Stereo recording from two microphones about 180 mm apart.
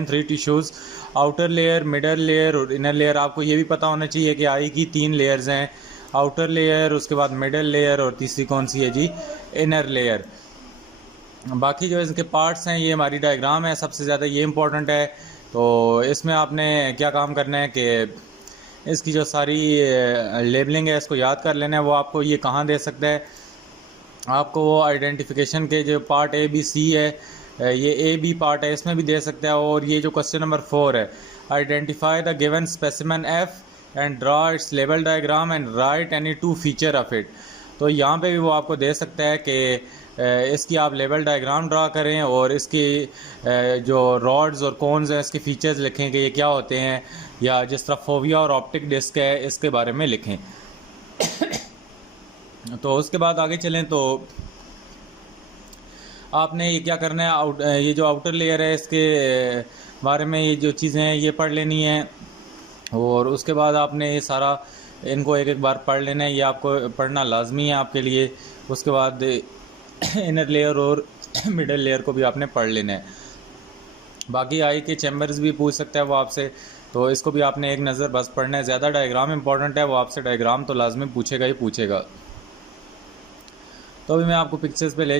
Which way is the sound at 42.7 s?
25° right (ahead or behind).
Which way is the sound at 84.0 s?
30° right (ahead or behind).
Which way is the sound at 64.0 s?
25° right (ahead or behind).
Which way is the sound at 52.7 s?
25° right (ahead or behind).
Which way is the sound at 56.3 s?
30° right (ahead or behind).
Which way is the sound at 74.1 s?
30° right (ahead or behind).